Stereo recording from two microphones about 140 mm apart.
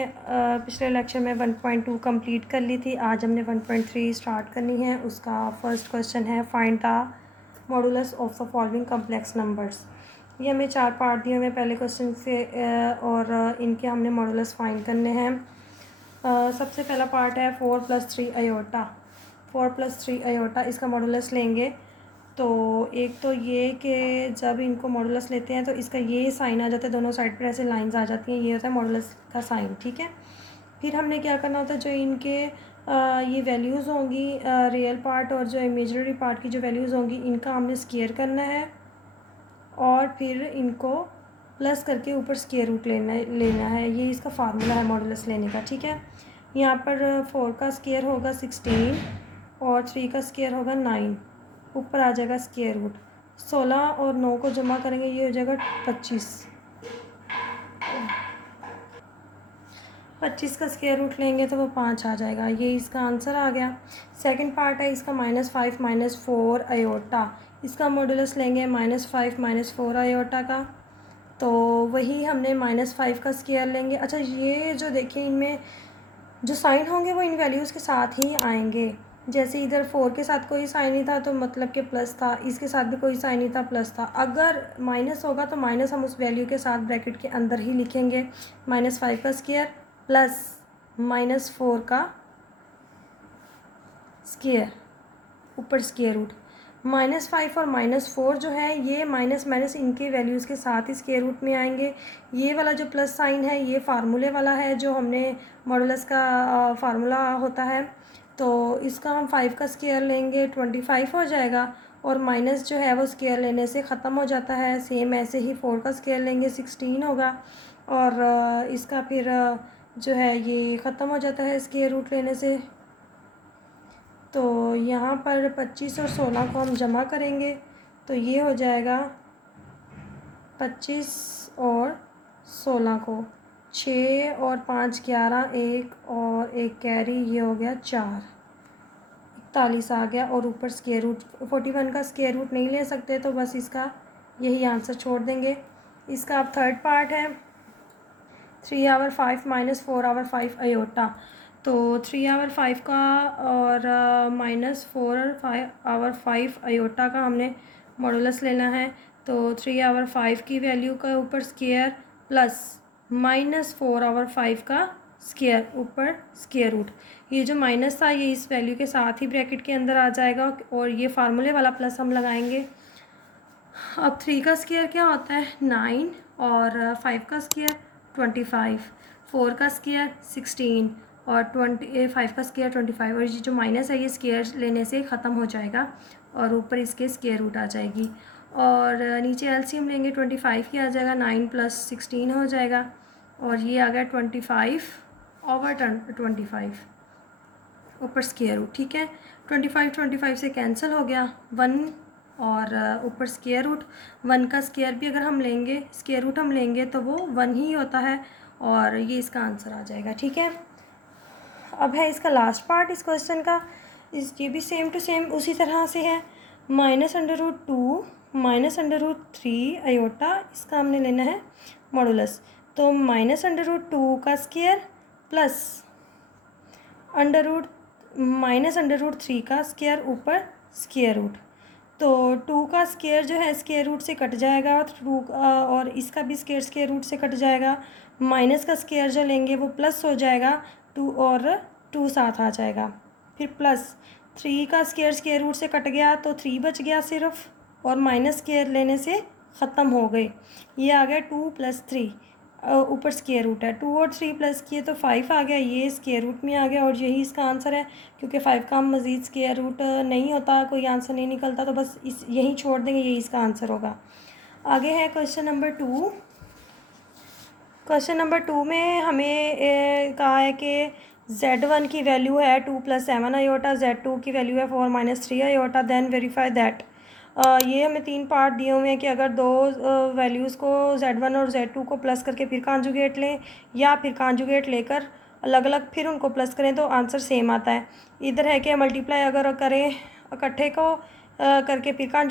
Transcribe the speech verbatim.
पिछले लेक्चर में one point two complete कर ली थी। आज हमने वन पॉइंट थ्री स्टार्ट करनी है। उसका फर्स्ट क्वेश्चन है find the modulus of the following complex numbers. ये हमें चार पार्ट दिए हुए पहले क्वेश्चन से और इनके हमने मॉडुलस फाइंड करने हैं। सबसे पहला पार्ट है four plus three iota. Four plus three iota इसका मॉडुलस लेंगे तो एक तो ये कि जब इनको मॉडुलस लेते हैं तो इसका ये साइन आ जाता है, दोनों साइड पर ऐसे लाइंस आ जाती हैं, ये होता है मॉडुलस का साइन। ठीक है, फिर हमने क्या करना होता है, जो इनके आ, ये वैल्यूज़ होंगी रियल पार्ट और जो इमेजिनरी पार्ट की जो वैल्यूज़ होंगी इनका हमने स्क्वायर करना है और फिर इनको प्लस करके ऊपर स्क्वायर रूट लेना लेना है। ये इसका फार्मूला है मॉडुलस लेने का। ठीक है, यहाँ पर फोर का स्क्वायर होगा सिक्सटीन और थ्री का स्क्वायर होगा नाइन, ऊपर आ जाएगा स्क्वायर रूट। सोलह और नौ को जमा करेंगे ये हो जाएगा पच्चीस। पच्चीस का स्क्वायर रूट लेंगे तो वो पाँच आ जाएगा। ये इसका आंसर आ गया। सेकंड पार्ट है इसका minus five minus four iota. इसका मॉडुलस लेंगे minus five minus four iota का, तो वही हमने माइनस फाइव का स्क्वायर लेंगे। अच्छा, ये जो देखिए इनमें जो साइन होंगे वो इन वैल्यूज़ के साथ ही आएंगे। जैसे इधर फोर के साथ कोई साइन नहीं था तो मतलब कि प्लस था, इसके साथ भी कोई साइन नहीं था प्लस था। अगर माइनस होगा तो माइनस हम उस वैल्यू के साथ ब्रैकेट के अंदर ही लिखेंगे। माइनस फाइव का स्क्वायर प्लस माइनस फोर का स्क्वायर ऊपर स्क्वायर रूट। माइनस फाइव और माइनस फोर जो है ये माइनस माइनस इनके वैल्यूज़ के साथ ही स्क्वायर रूट में आएंगे। ये वाला जो प्लस साइन है ये फार्मूले वाला है जो हमने मॉडुलस का फार्मूला होता है। तो इसका हम फाइव का स्क्वायर लेंगे ट्वेंटी फाइव हो जाएगा और माइनस जो है वो स्क्वायर लेने से ख़त्म हो जाता है। सेम ऐसे ही फोर का स्क्वायर लेंगे सिक्सटीन होगा और इसका फिर जो है ये ख़त्म हो जाता है स्क्वायर रूट लेने से। तो यहाँ पर पच्चीस और सोलह को हम जमा करेंगे तो ये हो जाएगा पच्चीस और सोलह को, छः और पाँच ग्यारह, एक और एक कैरी, ये हो गया चार, इकतालीस आ गया और ऊपर स्क्वायर रूट। फोर्टी वन का स्क्वायर रूट नहीं ले सकते तो बस इसका यही आंसर छोड़ देंगे। इसका अब थर्ड पार्ट है three hour five minus four hour five iota. तो थ्री आवर फाइव का और minus four five our five iota का हमने मॉडुलस लेना है। तो थ्री आवर फाइव की वैल्यू का ऊपर square plus minus four hour five का स्क्वायर ऊपर स्क्वायर रूट। ये जो माइनस था ये इस वैल्यू के साथ ही ब्रैकेट के अंदर आ जाएगा और ये फार्मूले वाला प्लस हम लगाएंगे। अब थ्री का स्क्वायर क्या होता है नाइन और फाइव का स्क्वायर ट्वेंटी फाइव, फोर का स्क्वायर सिक्सटीन और ट्वेंटी फाइव का स्क्वायर ट्वेंटी फाइव और ये जो माइनस है ये स्क्वायर लेने से ख़त्म हो जाएगा और ऊपर इसके स्क्वायर रूट आ जाएगी और नीचे एलसीएम लेंगे ट्वेंटी फाइव की आ जाएगा, नाइन प्लस सिक्सटीन हो जाएगा और ये आ गया twenty five over twenty five ऊपर स्क्वायर रूट। ठीक है, ट्वेंटी फाइव ट्वेंटी फाइव से कैंसिल हो गया, वन और ऊपर स्क्वायर रूट। वन का स्क्वायर भी अगर हम लेंगे स्क्वायर रूट हम लेंगे तो वो वन ही होता है और ये इसका आंसर आ जाएगा। ठीक है, अब है इसका लास्ट पार्ट इस क्वेश्चन का। इसकी भी सेम टू सेम उसी तरह से है। Minus under root two minus under root three iota, इसका हमने लेना है मॉडुलस। तो माइनस अंडर रूट टू का square plus under root minus under root three का स्क्वायर ऊपर स्क्वायर रूट। तो टू का स्क्वायर जो है स्क्वायर रूट से कट जाएगा और टू और इसका भी स्क्वायर स्क्वायर रूट से कट जाएगा। माइनस का स्क्वायर जो लेंगे वो प्लस हो जाएगा, टू और टू साथ आ जाएगा। फिर प्लस थ्री का स्क्वायर स्क्वायर रूट से कट गया तो थ्री बच गया सिर्फ और माइनस स्क्वायर लेने से ख़त्म हो गए। ये आ गया टू प्लस थ्री, ऊपर स्क्वायर रूट है, टू और थ्री प्लस किए तो फाइव आ गया, ये स्क्वायर रूट में आ गया और यही इसका आंसर है। क्योंकि फाइव का मज़ीद स्क्वायर रूट नहीं होता, कोई आंसर नहीं निकलता, तो बस इस यही छोड़ देंगे, यही इसका आंसर होगा। आगे है question number two. Question number two में हमें ए, कहा है कि जेड वन की वैल्यू है two plus seven iota, Z to की वैल्यू है four minus three iota, then verify that. ये हमें तीन पार्ट दिए हुए हैं कि अगर दो वैल्यूज़ को जेड वन और जेड टू को प्लस करके फिर कॉन्जुगेट लें या फिर कॉन्जुगेट लेकर अलग अलग फिर उनको प्लस करें तो आंसर सेम आता है। इधर है कि मल्टीप्लाई अगर करें इकट्ठे को करके फिर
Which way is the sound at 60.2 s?
55° left (ahead or behind).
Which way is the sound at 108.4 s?
30° left (ahead or behind).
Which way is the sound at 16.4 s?
40° left (ahead or behind).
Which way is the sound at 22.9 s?
50° left (ahead or behind).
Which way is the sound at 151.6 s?
75° left (ahead or behind).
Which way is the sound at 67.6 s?
35° left (ahead or behind).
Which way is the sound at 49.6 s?
45° left (ahead or behind).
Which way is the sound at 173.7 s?
90° left.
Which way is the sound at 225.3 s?
55° left (ahead or behind).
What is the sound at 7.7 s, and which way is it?
A woman's voice, 25° left (ahead or behind).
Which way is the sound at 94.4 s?
30° left (ahead or behind).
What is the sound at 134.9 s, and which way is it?
A woman's voice, 25° left (ahead or behind).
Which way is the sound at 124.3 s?
30° left (ahead or behind).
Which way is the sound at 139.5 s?
30° left (ahead or behind).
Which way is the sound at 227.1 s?
70° left (ahead or behind).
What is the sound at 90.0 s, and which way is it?
A woman's voice, 25° left (ahead or behind).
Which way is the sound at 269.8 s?
5° left (ahead or behind).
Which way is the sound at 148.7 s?
20° left (ahead or behind).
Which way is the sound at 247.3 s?
70° left (ahead or behind).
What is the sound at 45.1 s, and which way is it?
A woman's voice, 35° left (ahead or behind).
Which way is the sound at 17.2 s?
55° left (ahead or behind).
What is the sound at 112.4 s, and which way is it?
A woman's voice, 30° left (ahead or behind).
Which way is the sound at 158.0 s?
75° left (ahead or behind).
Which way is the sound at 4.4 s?
20° left (ahead or behind).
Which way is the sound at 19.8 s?
35° left (ahead or behind).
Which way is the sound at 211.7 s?
20° left (ahead or behind).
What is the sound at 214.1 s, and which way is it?
A woman's voice, 30° left (ahead or behind).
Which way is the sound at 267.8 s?
5° left (ahead or behind).